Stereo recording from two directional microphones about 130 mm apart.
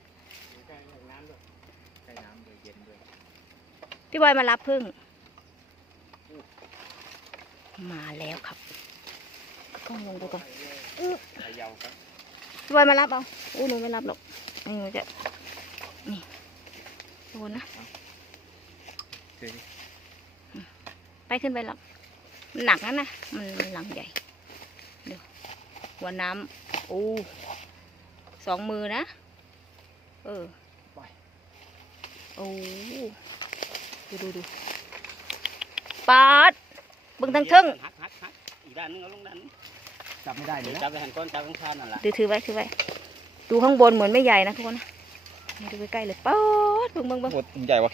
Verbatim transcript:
ใกล้น้ำด้วยใกล้น้ำด้วยเย็นด้วยพี่บอยมารับพึ่งมาแล้วครับก็ลงไปก่อนพี่บอยมารับเอาอู้หนูไม่รับหรอกหนูจะนี่โดนนะไปขึ้นไปรับมันหนักนะนะมันมันหลังใหญ่ดูหัวน้ำโอ้สองมือนะเออโอ้ดูดูดูปาดบึงทั้งทึ่งอีกด้านนึงเอาลงด้านนี้จับไม่ได้เลยจับไปหันก้นจับข้างข้างนั่นแหละดูถือไว้ถือไว้ดูข้างบนเหมือนไม่ใหญ่นะทุกคนนะดูใกล้ๆเลยปาดบึงบึงบึงใหญ่วะ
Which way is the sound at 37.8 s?
40° right (ahead or behind).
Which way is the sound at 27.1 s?
65° left (ahead or behind).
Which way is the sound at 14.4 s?
35° left (ahead or behind).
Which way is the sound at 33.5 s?
90° left.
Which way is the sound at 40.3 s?
15° right (ahead or behind).